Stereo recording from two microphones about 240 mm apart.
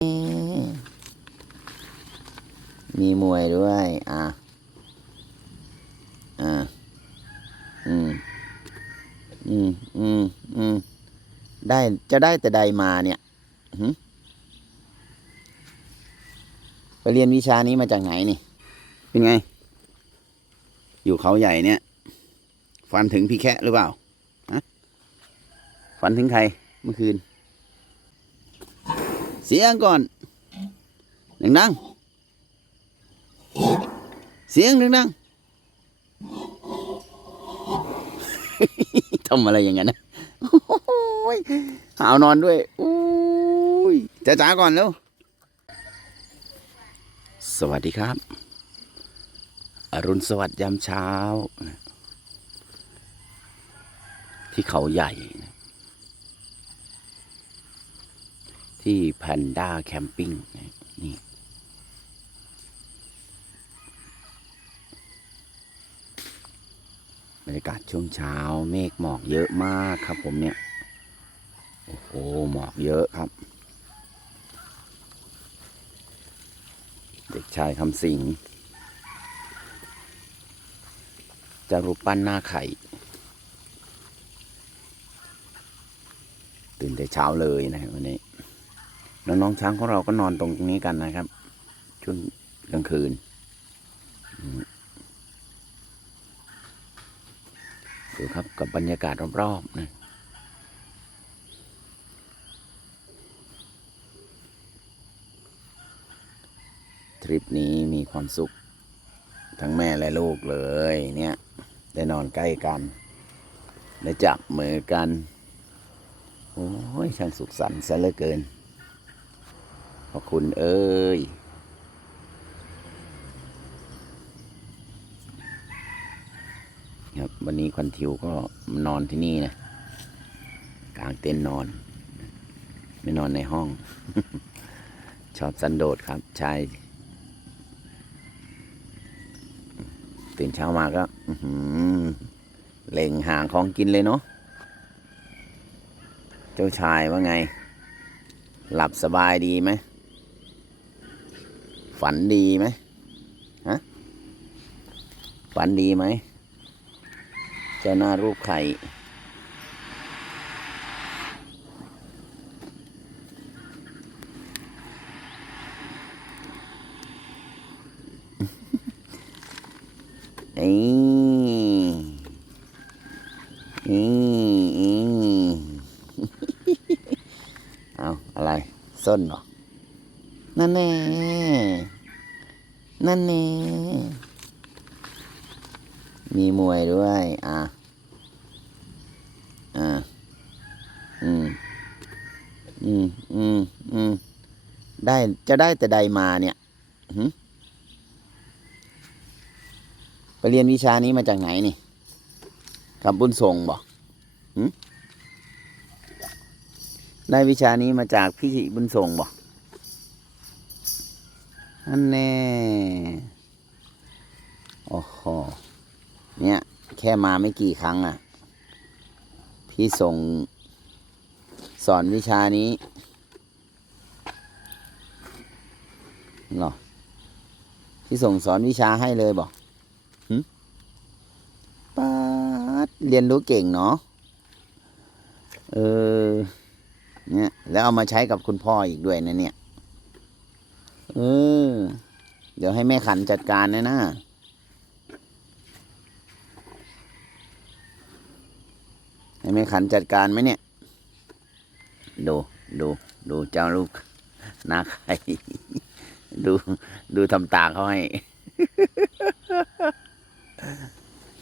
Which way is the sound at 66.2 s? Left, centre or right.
Left.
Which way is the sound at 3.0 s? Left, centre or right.
Centre.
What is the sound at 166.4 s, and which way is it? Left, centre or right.
Vehicle, centre.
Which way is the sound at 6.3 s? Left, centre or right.
Centre.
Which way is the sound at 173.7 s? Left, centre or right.
Centre.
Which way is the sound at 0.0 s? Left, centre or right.
Centre.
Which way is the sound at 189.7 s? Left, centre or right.
Centre.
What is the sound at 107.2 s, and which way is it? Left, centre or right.
Speech, centre.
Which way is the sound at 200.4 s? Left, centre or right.
Centre.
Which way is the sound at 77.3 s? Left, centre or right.
Centre.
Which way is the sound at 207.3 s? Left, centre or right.
Centre.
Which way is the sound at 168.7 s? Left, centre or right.
Centre.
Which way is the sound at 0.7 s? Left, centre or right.
Centre.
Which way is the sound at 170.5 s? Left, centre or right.
Centre.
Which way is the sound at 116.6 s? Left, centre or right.
Centre.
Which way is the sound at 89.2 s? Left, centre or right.
Centre.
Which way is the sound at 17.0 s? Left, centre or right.
Centre.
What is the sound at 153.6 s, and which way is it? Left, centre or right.
Wild animals, centre.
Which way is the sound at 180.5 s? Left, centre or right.
Centre.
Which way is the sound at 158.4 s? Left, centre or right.
Centre.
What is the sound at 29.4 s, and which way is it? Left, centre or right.
Speech, right.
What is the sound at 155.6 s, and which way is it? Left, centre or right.
Speech, centre.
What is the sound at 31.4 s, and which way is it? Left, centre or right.
Speech, right.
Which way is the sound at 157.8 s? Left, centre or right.
Centre.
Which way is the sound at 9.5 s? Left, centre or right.
Right.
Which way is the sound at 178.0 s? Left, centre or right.
Centre.